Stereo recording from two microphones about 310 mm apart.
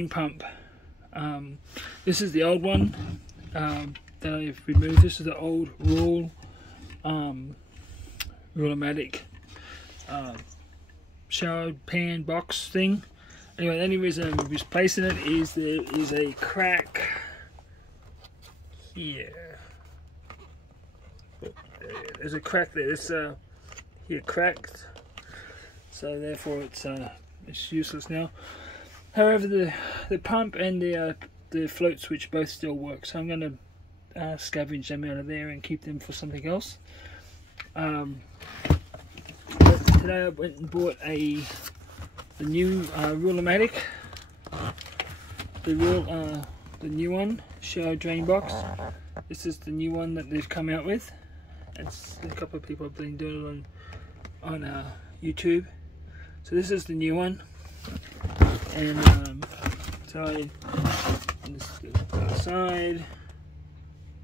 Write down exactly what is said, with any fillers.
pump. Um, this is the old one um, that I've removed. This is the old Rule um, Rule-O-Matic uh, shower pan box thing. Anyway, the only reason I'm replacing it is there is a crack here. There's a crack there. It's uh, here cracked, so therefore it's uh, it's useless now. However, the the pump and the uh, the float switch both still work, so I'm going to uh, scavenge them out of there and keep them for something else. Um, but today I went and bought a the new uh, Rule-O-Matic, the real uh, the new one shower drain box. This is the new one that they've come out with. It's a couple of people have been doing it on on uh, YouTube. So this is the new one. And um, so I, this is the side.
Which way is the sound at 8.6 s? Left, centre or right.
Centre.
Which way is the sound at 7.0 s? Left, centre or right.
Centre.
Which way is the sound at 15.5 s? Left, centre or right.
Centre.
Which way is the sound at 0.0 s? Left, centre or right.
Centre.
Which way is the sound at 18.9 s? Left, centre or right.
Centre.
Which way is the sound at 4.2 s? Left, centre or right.
Centre.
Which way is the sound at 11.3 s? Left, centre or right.
Centre.